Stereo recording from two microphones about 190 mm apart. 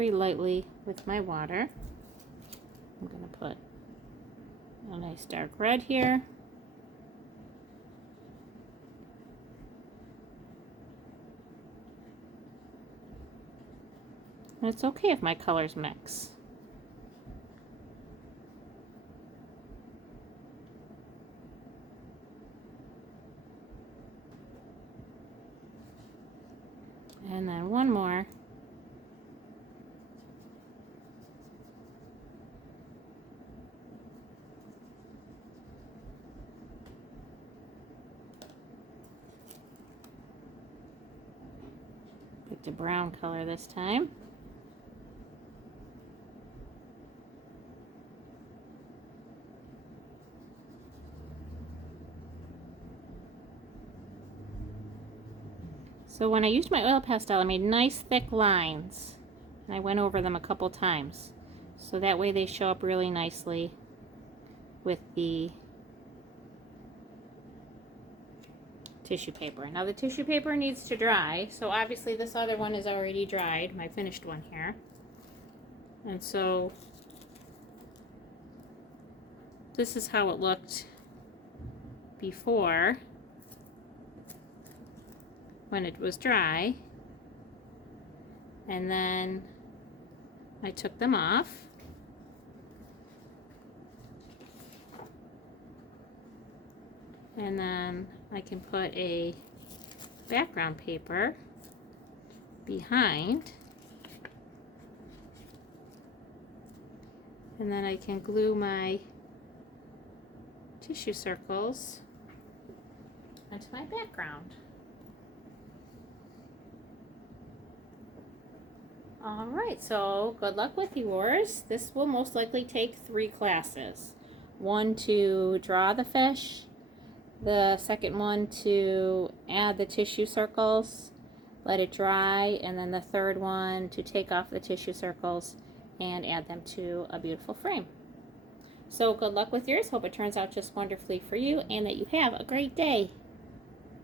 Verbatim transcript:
very lightly with my water. I'm going to put a nice dark red here. And it's okay if my colors mix. And then one more. Picked a brown color this time. So when I used my oil pastel, I made nice thick lines, and I went over them a couple times. So that way they show up really nicely with the tissue paper. Now the tissue paper needs to dry, so obviously this other one is already dried, my finished one here. And so this is how it looked before, when it was dry, and then I took them off. And then I can put a background paper behind, and then I can glue my tissue circles onto my background. Alright, so good luck with yours. This will most likely take three classes. One to draw the fish, the second one to add the tissue circles, let it dry, and then the third one to take off the tissue circles and add them to a beautiful frame. So good luck with yours. Hope it turns out just wonderfully for you and that you have a great day.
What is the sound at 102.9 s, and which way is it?
A woman's voice, 55° left (ahead or behind).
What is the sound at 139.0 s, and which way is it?
Speech, 35° right (ahead or behind).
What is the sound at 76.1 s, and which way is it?
Speech, 50° left (ahead or behind).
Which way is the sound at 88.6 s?
45° left (ahead or behind).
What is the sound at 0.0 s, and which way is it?
Speech, 35° right (ahead or behind).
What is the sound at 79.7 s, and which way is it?
A woman's voice, 55° left (ahead or behind).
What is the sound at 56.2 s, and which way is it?
A woman's voice, 35° right (ahead or behind).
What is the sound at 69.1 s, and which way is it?
A woman's voice, 35° right (ahead or behind).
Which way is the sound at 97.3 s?
50° left (ahead or behind).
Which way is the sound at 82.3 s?
50° left (ahead or behind).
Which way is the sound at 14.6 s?
30° right (ahead or behind).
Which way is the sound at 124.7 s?
25° right (ahead or behind).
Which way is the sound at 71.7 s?
Centre (ahead or behind).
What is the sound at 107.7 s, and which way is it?
A woman's voice, 50° left (ahead or behind).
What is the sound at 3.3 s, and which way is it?
Speech, 30° right (ahead or behind).